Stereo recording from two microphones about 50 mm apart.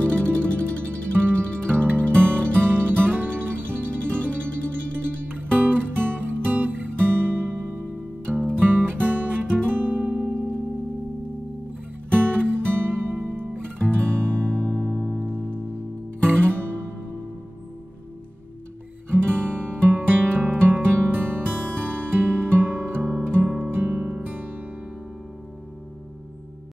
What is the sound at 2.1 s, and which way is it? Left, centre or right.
Music, right.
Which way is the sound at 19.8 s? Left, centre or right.
Right.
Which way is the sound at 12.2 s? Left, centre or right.
Right.